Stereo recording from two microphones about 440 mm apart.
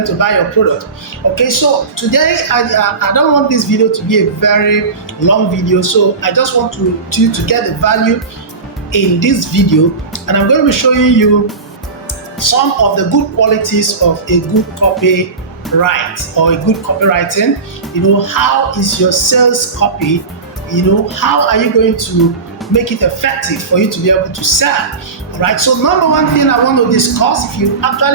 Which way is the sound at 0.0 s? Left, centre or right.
Left.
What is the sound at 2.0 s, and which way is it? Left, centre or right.
A man's voice, left.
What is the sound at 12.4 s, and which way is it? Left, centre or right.
A man's voice, left.